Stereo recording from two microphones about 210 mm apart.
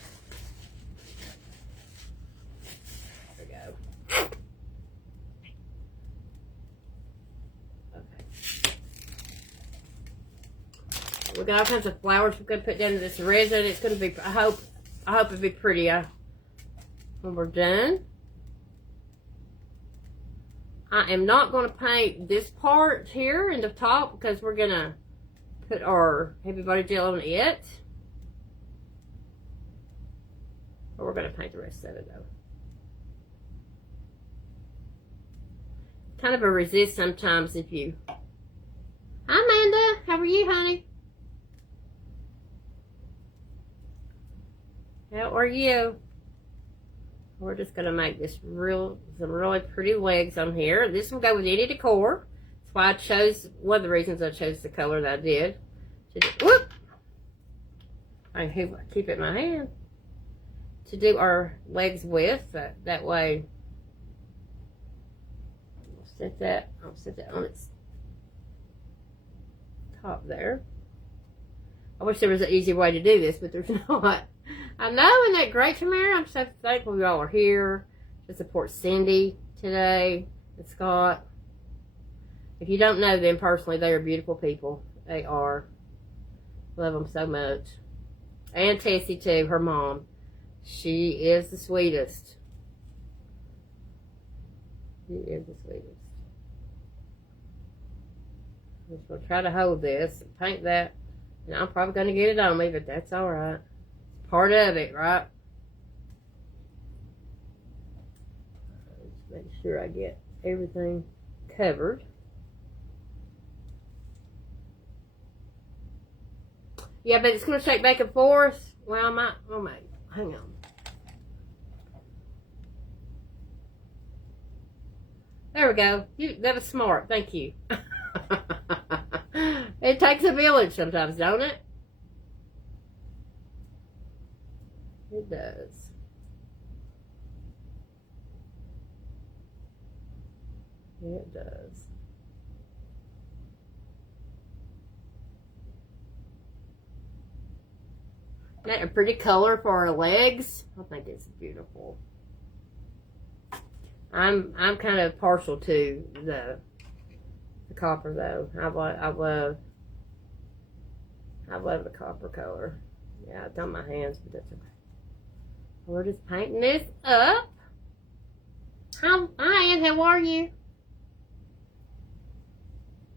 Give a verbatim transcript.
There we go. Okay. We've got all kinds of flowers we're going to put down in this resin. It's going to be, I hope, I hope it'll be pretty uh, when we're done. I am not going to paint this part here in the top because we're going to put our Heavy Body Gel on it. But we're going to paint the rest of it though. Kind of a resist sometimes if you... Hi Amanda, how are you, honey? How are you? We're just going to make this real, some really pretty legs on here. This will go with any decor. That's why I chose, one of the reasons I chose the color that I did. Whoop! I can keep it in my hand. To do our legs with, that, that way. I'll set that, I'll set that on its top there. I wish there was an easy way to do this, but there's not. I know, isn't that great, Tamara? I'm so thankful you all are here to support Cindy today and Scott. If you don't know them personally, they are beautiful people. They are. Love them so much. And Tessie, too, her mom. She is the sweetest. She is the sweetest. I'm just going to try to hold this and paint that. And I'm probably going to get it on me, but that's all right. Part of it, right? Just make sure I get everything covered. Yeah, but it's going to shake back and forth. Well, I might, oh my, hang on. There we go. You, that was smart. Thank you. It takes a village sometimes, don't it? It does. It does. Isn't that a pretty color for our legs? I think it's beautiful. I'm I'm kind of partial to the the copper though. I love I love I love the copper color. Yeah, it's on my hands, but that's okay. We're just painting this up. Hi, hi, Ann, how are you?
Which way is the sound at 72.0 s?
20° left (ahead or behind).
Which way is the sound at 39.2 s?
20° left (ahead or behind).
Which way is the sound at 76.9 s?
Centre (ahead or behind).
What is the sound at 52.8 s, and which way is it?
Speech, 20° left (ahead or behind).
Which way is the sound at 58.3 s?
15° left (ahead or behind).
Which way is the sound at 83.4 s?
20° left (ahead or behind).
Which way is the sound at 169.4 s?
20° left (ahead or behind).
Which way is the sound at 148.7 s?
20° left (ahead or behind).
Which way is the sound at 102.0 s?
20° left (ahead or behind).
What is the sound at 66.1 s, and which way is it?
Speech, 20° left (ahead or behind).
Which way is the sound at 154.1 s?
20° left (ahead or behind).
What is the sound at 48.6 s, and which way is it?
Speech, centre (ahead or behind).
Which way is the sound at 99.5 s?
20° left (ahead or behind).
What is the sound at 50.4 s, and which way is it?
Speech, 20° left (ahead or behind).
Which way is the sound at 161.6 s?
20° left (ahead or behind).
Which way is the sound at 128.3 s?
20° left (ahead or behind).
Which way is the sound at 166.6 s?
20° left (ahead or behind).